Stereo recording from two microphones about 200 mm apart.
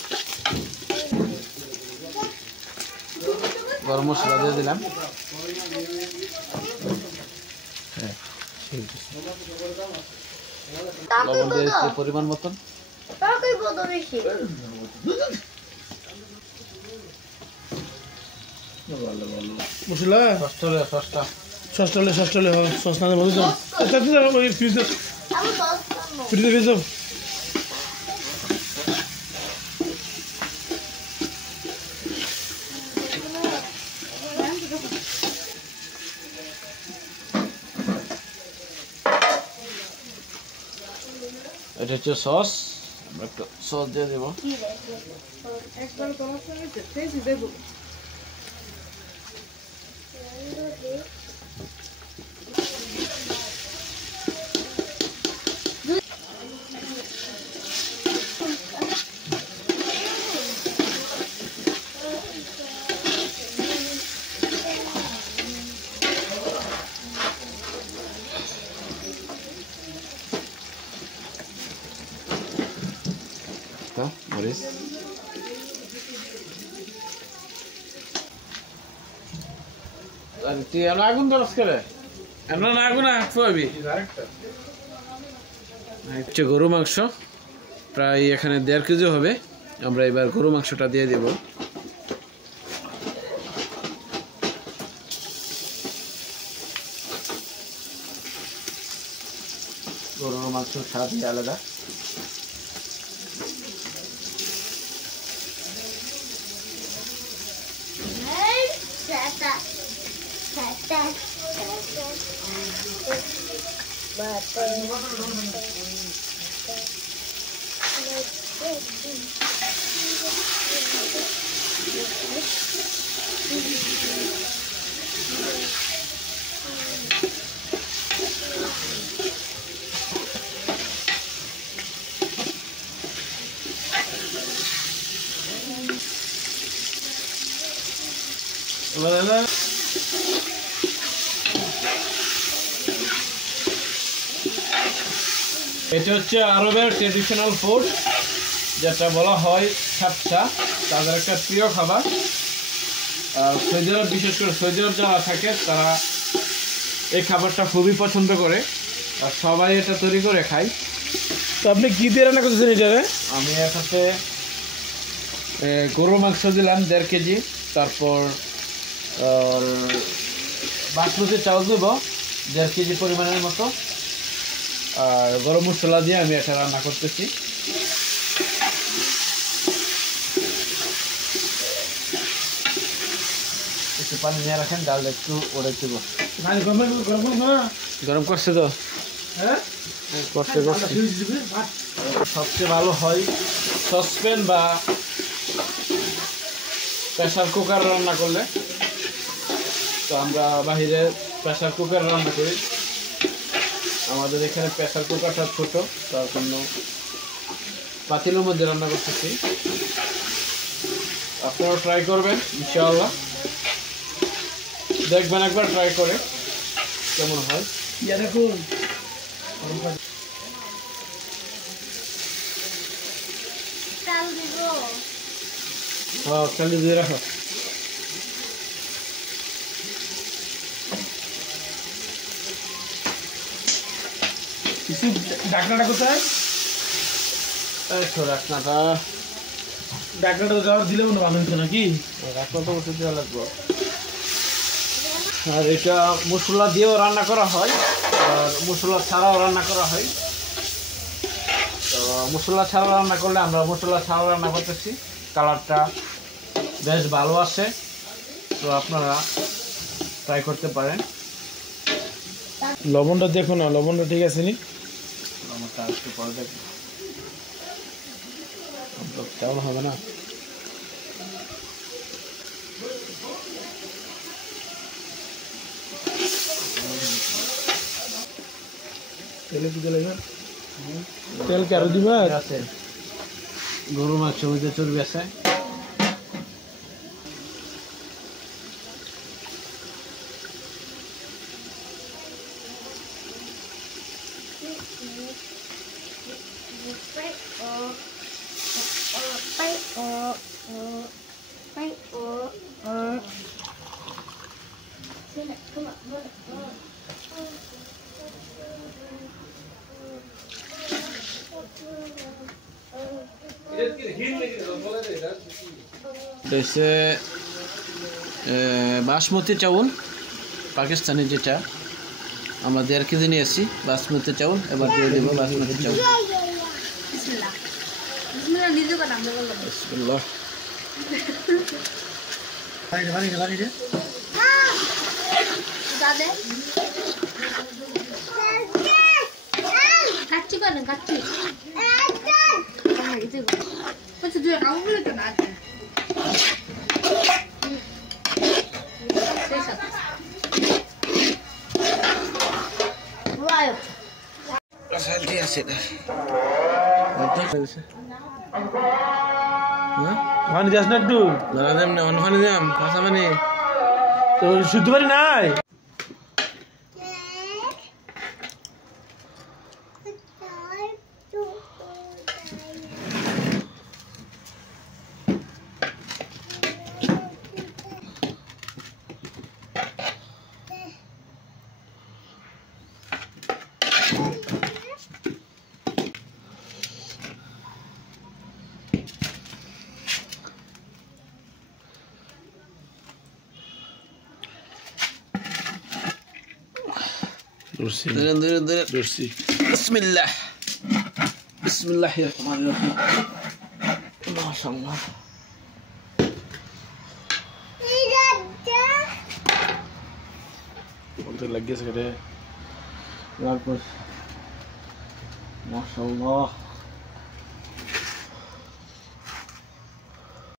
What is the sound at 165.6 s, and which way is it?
Speech, 50° right (ahead or behind).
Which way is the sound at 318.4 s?
45° right (ahead or behind).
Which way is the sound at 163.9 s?
25° right (ahead or behind).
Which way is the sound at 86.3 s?
55° right (ahead or behind).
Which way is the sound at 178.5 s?
Centre (ahead or behind).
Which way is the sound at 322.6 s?
50° right (ahead or behind).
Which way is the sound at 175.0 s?
45° right (ahead or behind).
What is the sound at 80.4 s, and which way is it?
Speech, 50° right (ahead or behind).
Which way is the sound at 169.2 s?
35° right (ahead or behind).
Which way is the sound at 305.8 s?
35° right (ahead or behind).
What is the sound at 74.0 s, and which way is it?
Speech, 45° right (ahead or behind).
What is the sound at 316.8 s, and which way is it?
Speech, 40° right (ahead or behind).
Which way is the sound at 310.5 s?
Centre (ahead or behind).